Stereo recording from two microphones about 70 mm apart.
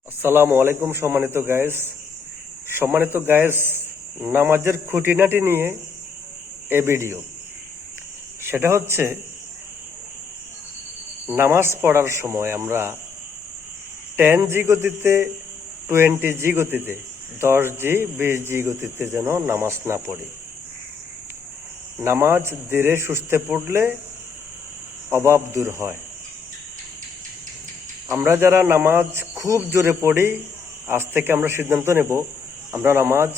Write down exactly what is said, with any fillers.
আসসালামু আলাইকুম সম্মানিত গায়েস সম্মানিত গায়েস নামাজের খুঁটিনাটি নিয়ে এই ভিডিও। সেটা হচ্ছে নামাজ পড়ার সময় আমরা টেন জি গতিতে টোয়েন্টি জি গতিতে দশ জি বিশ জি গতিতে যেন নামাজ না পড়ি। নামাজ ধীরে সুস্থে পড়লে অভাব দূর হয়। আমরা যারা নামাজ খুব জোরে পড়ি, আজ থেকে আমরা সিদ্ধান্ত নেব আমরা নামাজ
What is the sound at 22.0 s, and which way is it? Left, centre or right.
Speech, right.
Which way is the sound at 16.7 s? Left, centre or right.
Right.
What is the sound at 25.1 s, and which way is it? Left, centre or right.
Speech, right.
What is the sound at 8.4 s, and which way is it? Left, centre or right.
Speech, right.